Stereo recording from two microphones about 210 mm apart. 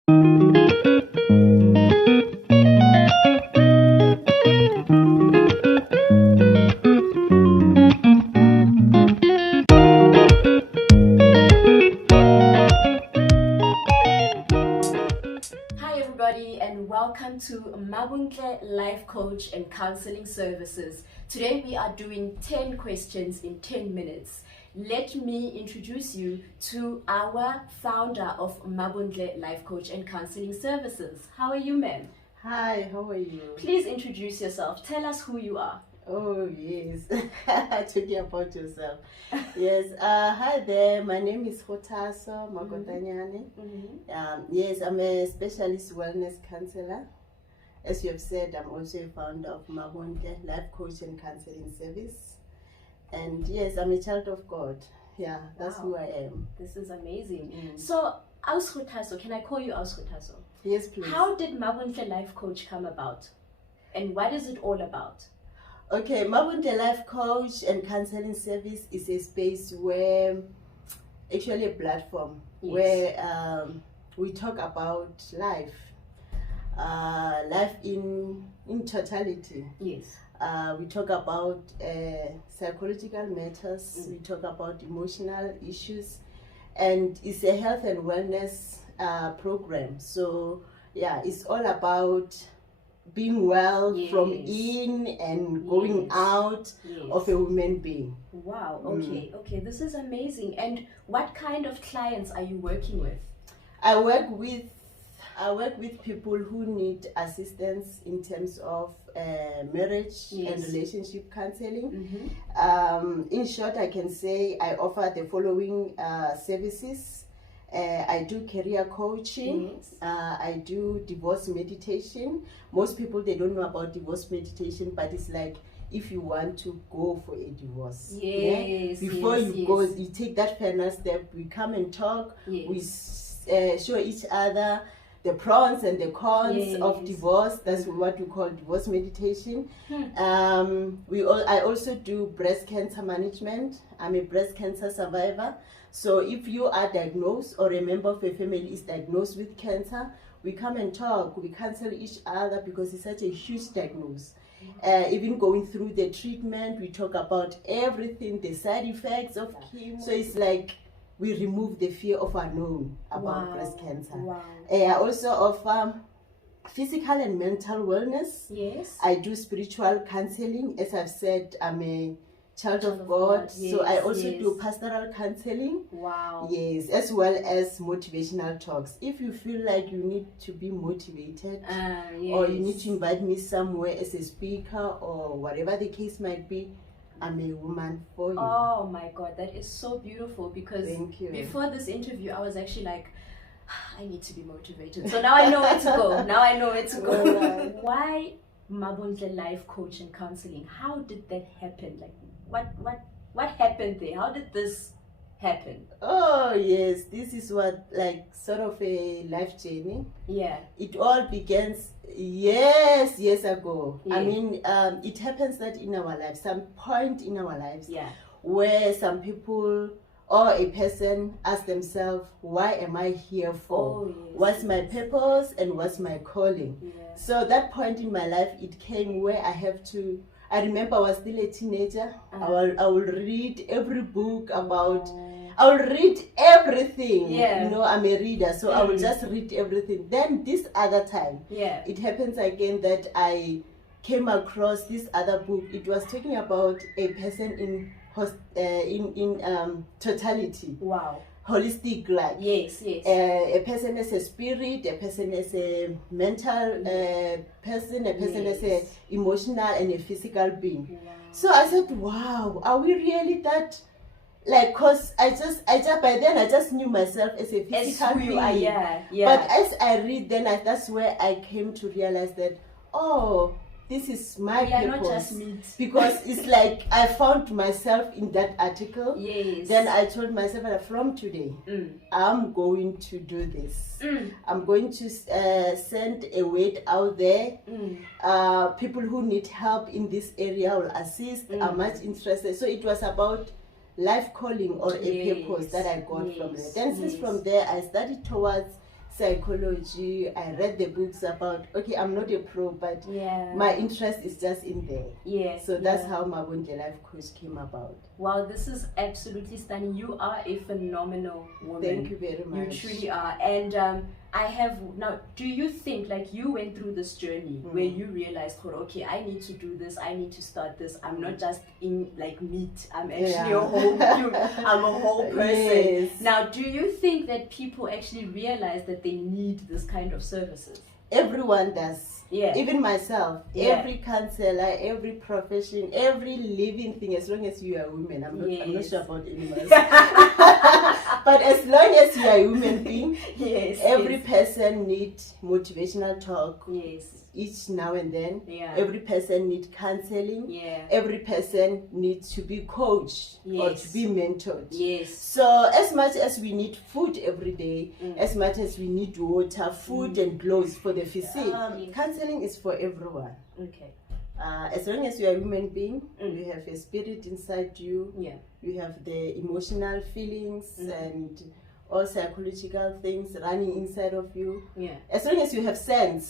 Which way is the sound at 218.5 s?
15° right (ahead or behind).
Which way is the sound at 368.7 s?
15° right (ahead or behind).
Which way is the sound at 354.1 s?
15° right (ahead or behind).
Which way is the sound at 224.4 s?
20° right (ahead or behind).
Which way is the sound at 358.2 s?
15° right (ahead or behind).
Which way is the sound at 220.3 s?
15° right (ahead or behind).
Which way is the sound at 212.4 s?
15° right (ahead or behind).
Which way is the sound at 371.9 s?
15° right (ahead or behind).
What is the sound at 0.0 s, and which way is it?
Music, centre (ahead or behind).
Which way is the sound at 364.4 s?
15° right (ahead or behind).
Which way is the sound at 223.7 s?
5° left (ahead or behind).